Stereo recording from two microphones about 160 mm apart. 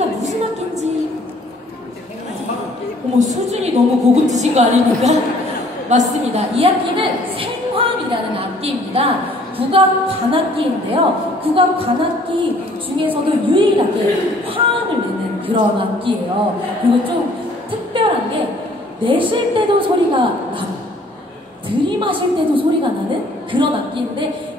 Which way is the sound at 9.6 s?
35° right (ahead or behind).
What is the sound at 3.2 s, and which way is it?
A woman's voice, 50° right (ahead or behind).